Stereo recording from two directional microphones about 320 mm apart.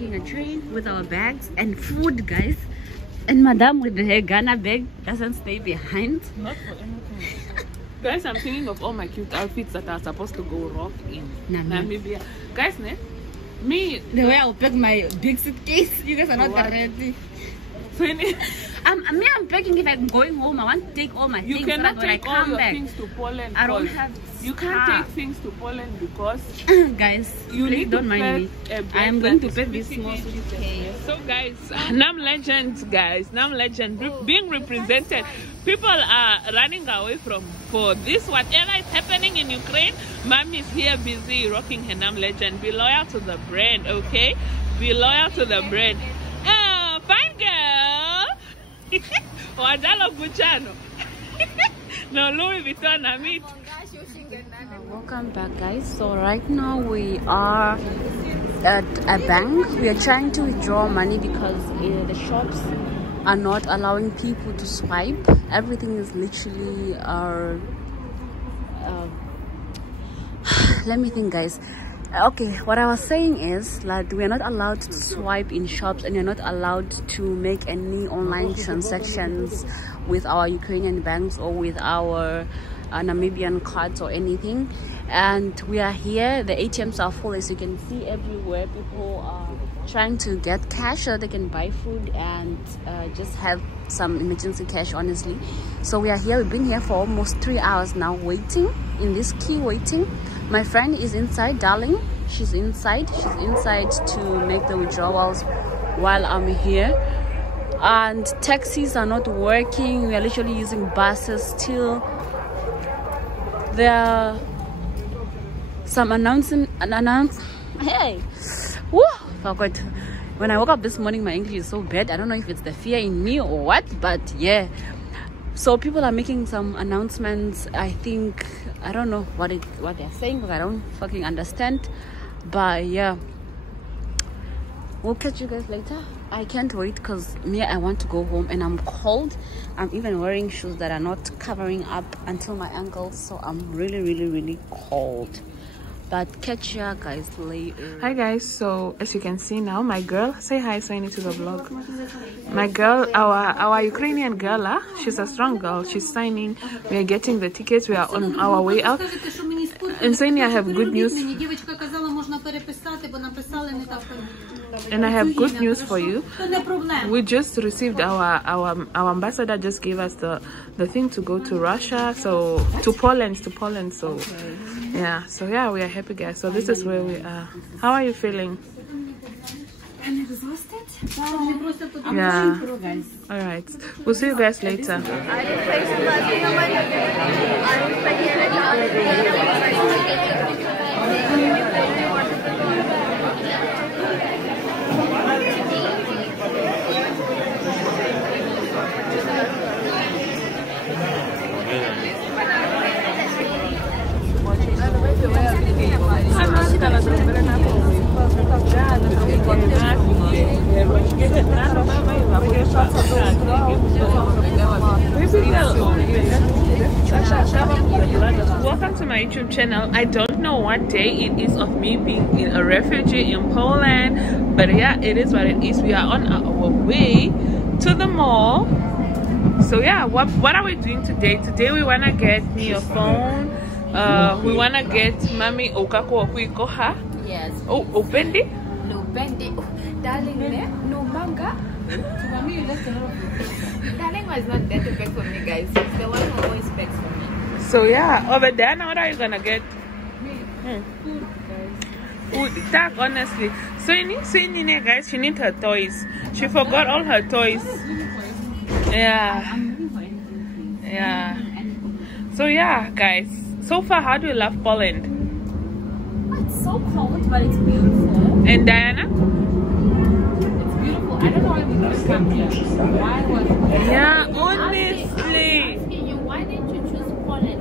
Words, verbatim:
A train with our bags and food, guys, and Madame with her Ghana bag doesn't stay behind. Not for anything. Guys, I'm thinking of all my cute outfits that are supposed to go rock in Namibia. Namibia. Guys, ne? Me, the way I'll pack my big suitcase, you guys are not ready. I'm, I'm, me, I'm packing. If I'm going home, I want to take all my you things. You cannot so take all your back. things to Poland. I don't have. You can't take things to Poland because guys, you need don't mind me. I am going to pack this small suitcase. So guys, Nam Legends, guys, Nam Legend oh, being represented. People are running away from for this. Whatever is happening in Ukraine, Mom is here busy rocking her Nam Legend. Be loyal to the brand, okay? Be loyal to the brand. Oh, fine girl. Wajalo Buchano. No, Louis Vuitton, Amit. Welcome back, guys. So right now we are at a bank. We are trying to withdraw money because uh, the shops are not allowing people to swipe. Everything is literally uh, uh, let me think, guys. Okay, what I was saying is that we are not allowed to swipe in shops, and you're not allowed to make any online transactions with our Ukrainian banks or with our uh, Namibian cards or anything. And we are here, the A T Ms are full, as you can see everywhere. People are trying to get cash so they can buy food and uh, just have some emergency cash, honestly. So we are here, we've been here for almost three hours now, waiting in this queue, waiting. My friend is inside, darling. She's inside. She's inside to make the withdrawals while I'm here. And taxis are not working. We are literally using buses still. There are some announcing an announce. Hey, woo! Forgot. When I woke up this morning, my English is so bad. I don't know if it's the fear in me or what, but yeah. So people are making some announcements. I think I don't know what it what they're saying because I don't fucking understand. But yeah, we'll catch you guys later. I can't wait because me, I want to go home and I'm cold. I'm even wearing shoes that are not covering up until my ankles, so I'm really really really cold. But catch ya guys later. Hi guys, so as you can see now, my girl, say hi Soini to the vlog. My girl, our our Ukrainian girl, uh, she's a strong girl. She's signing. We are getting the tickets. We are on our way out. And Soini, I have good news. And I have good news for you. We just received our our our ambassador just gave us the the thing to go to Russia, so to Poland, to Poland. So yeah, so yeah, we are happy, guys. So this is where we are. How are you feeling? I'm exhausted. Yeah. All right. We'll see you guys later. Welcome to my YouTube channel. I don't know what day it is of me being in a refugee in Poland, but yeah, it is what it is. We are on our way to the mall. So yeah, what what are we doing today? Today we wanna get me a phone. Uh, we wanna get Mami Okako Okuikoha. Yes. Oh, Opendi? No, Bendi. Darling, no manga. Darling was not there to beg for me, guys. It's the one who always begs for me. So yeah, over there now, what are you gonna get? Me. Hmm. Food, guys. Food. Tag, honestly. So you need, so you need, guys. She needs her toys. She forgot all her toys. Yeah. Yeah. So yeah, guys. So far, how do you love Poland? It's so cold, but it's beautiful. And Diana? It's beautiful. I don't know why we couldn't come here. Why was it? Yeah, honestly. I'm asking you, why didn't you choose Poland?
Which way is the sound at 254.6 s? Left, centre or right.
Centre.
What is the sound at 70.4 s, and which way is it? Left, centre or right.
A woman's voice, centre.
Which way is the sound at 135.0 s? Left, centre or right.
Centre.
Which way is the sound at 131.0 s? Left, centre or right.
Centre.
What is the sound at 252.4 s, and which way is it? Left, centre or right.
Speech, centre.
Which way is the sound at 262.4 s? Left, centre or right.
Centre.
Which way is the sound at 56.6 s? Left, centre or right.
Centre.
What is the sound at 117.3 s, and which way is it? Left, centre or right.
A woman's voice, centre.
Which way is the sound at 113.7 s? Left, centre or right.
Centre.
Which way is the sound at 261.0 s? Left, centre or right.
Centre.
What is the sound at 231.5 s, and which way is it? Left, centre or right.
Speech, centre.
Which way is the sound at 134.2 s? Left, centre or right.
Centre.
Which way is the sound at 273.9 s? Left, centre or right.
Centre.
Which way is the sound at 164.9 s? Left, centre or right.
Centre.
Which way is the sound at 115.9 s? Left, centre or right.
Centre.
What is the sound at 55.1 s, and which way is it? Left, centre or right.
Speech, centre.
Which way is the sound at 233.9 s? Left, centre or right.
Centre.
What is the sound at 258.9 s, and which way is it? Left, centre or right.
A woman's voice, centre.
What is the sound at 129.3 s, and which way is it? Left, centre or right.
A woman's voice, centre.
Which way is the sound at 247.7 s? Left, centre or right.
Centre.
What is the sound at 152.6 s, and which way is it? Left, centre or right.
A woman's voice, centre.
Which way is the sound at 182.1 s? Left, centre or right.
Centre.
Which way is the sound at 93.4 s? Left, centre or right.
Centre.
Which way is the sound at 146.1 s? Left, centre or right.
Centre.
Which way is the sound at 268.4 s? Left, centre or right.
Centre.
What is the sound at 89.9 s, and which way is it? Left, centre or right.
A woman's voice, centre.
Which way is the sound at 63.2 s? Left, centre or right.
Centre.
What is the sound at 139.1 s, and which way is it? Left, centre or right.
A woman's voice, centre.